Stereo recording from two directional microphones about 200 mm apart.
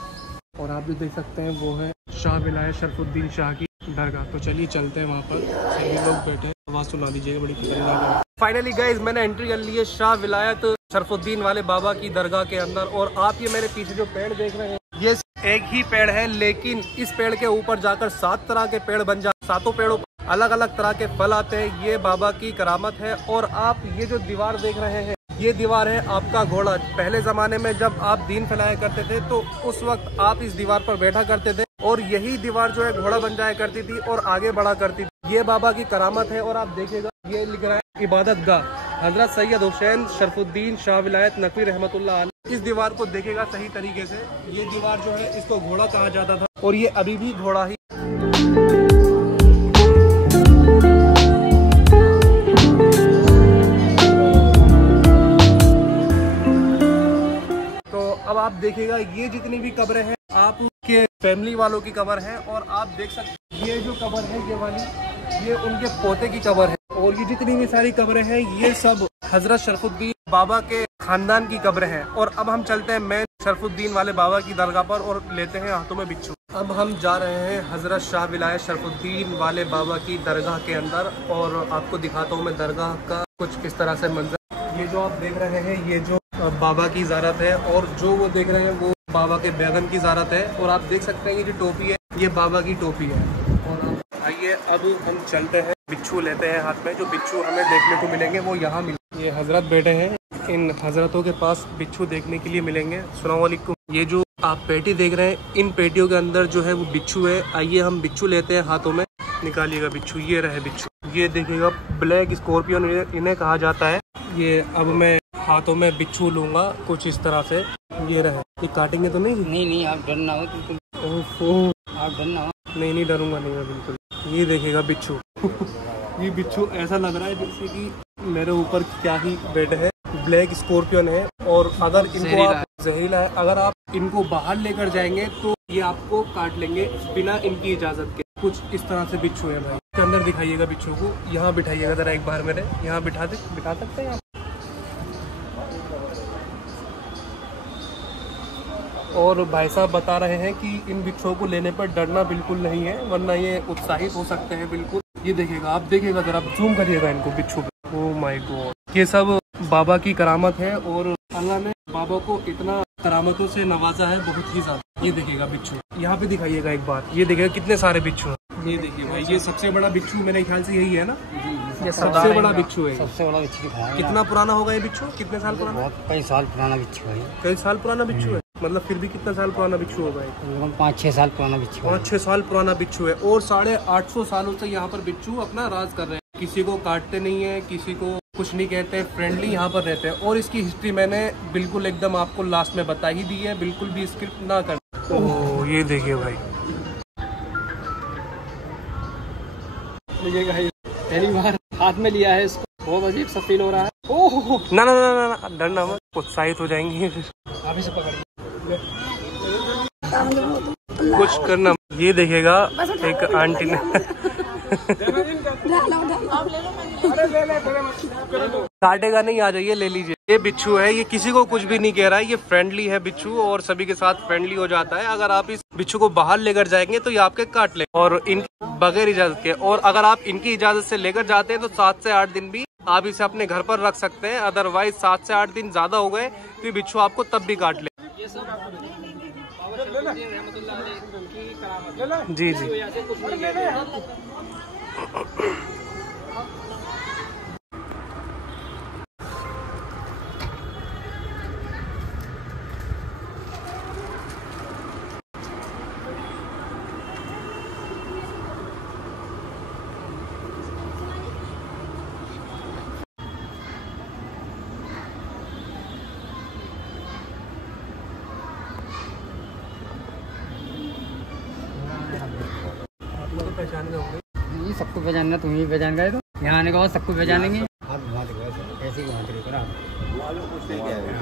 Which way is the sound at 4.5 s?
30° left (ahead or behind).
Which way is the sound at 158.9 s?
Centre (ahead or behind).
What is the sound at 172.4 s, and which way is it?
Speech, 30° left (ahead or behind).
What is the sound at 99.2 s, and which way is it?
Speech, 35° right (ahead or behind).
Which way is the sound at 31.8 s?
10° right (ahead or behind).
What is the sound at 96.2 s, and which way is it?
Speech, 10° right (ahead or behind).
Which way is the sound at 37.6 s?
40° right (ahead or behind).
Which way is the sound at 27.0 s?
5° right (ahead or behind).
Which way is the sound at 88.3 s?
30° left (ahead or behind).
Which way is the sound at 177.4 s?
15° left (ahead or behind).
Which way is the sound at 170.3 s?
50° left (ahead or behind).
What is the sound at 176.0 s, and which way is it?
Speech, 45° right (ahead or behind).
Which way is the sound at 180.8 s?
45° right (ahead or behind).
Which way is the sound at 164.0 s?
30° left (ahead or behind).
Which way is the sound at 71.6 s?
5° right (ahead or behind).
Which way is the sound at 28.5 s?
20° right (ahead or behind).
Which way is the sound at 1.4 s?
35° left (ahead or behind).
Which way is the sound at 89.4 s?
15° left (ahead or behind).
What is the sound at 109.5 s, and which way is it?
Speech, 5° right (ahead or behind).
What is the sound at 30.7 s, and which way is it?
Speech, 25° right (ahead or behind).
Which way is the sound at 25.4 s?
25° left (ahead or behind).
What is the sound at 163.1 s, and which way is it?
Speech, 35° left (ahead or behind).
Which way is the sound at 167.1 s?
10° left (ahead or behind).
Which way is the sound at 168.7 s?
35° left (ahead or behind).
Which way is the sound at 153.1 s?
5° right (ahead or behind).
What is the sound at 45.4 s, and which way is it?
Speech, 40° left (ahead or behind).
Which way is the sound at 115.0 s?
30° left (ahead or behind).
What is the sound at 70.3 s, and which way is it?
A man's voice, 10° right (ahead or behind).